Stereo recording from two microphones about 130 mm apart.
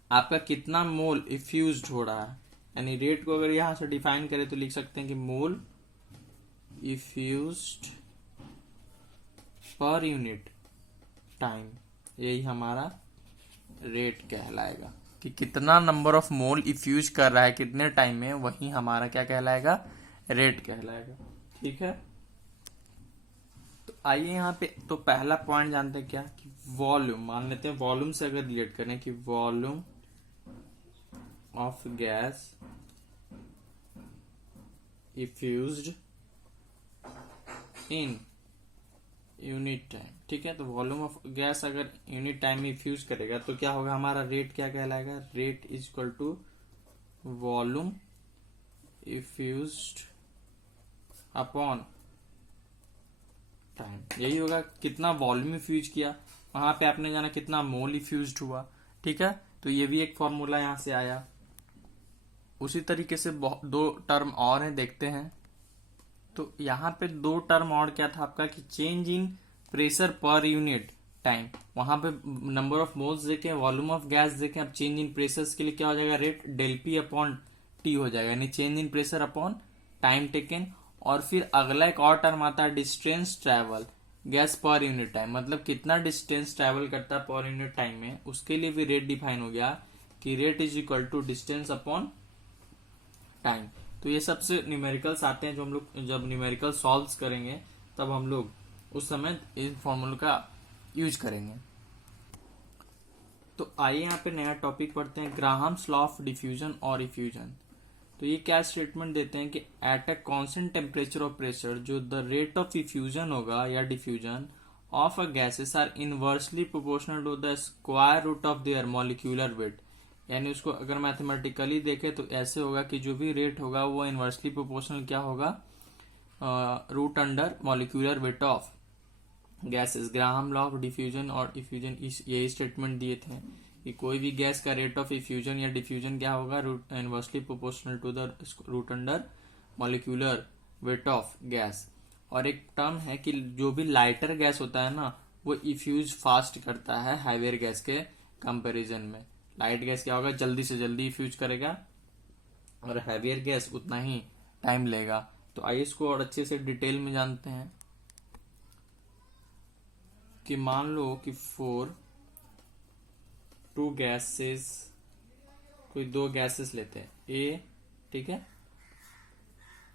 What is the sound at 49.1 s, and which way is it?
Speech, 50° right (ahead or behind).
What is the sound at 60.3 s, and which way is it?
Speech, 50° right (ahead or behind).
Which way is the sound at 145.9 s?
40° right (ahead or behind).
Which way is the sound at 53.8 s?
50° right (ahead or behind).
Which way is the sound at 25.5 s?
40° right (ahead or behind).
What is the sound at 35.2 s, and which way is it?
Speech, 55° right (ahead or behind).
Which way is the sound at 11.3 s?
55° right (ahead or behind).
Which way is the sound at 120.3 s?
55° right (ahead or behind).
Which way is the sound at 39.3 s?
45° right (ahead or behind).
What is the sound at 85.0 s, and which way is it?
Speech, 45° right (ahead or behind).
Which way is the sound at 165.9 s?
55° right (ahead or behind).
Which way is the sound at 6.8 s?
55° right (ahead or behind).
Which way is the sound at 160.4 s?
50° right (ahead or behind).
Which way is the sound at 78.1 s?
40° right (ahead or behind).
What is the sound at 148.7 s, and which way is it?
Speech, 50° right (ahead or behind).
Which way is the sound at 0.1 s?
50° right (ahead or behind).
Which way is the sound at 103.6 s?
50° right (ahead or behind).